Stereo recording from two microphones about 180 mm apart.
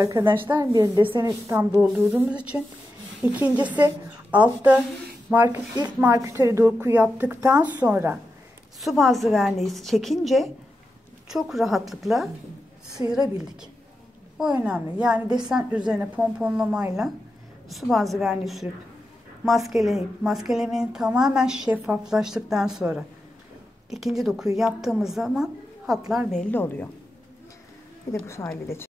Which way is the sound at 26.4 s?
10° left (ahead or behind).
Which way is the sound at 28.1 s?
15° left (ahead or behind).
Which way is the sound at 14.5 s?
5° right (ahead or behind).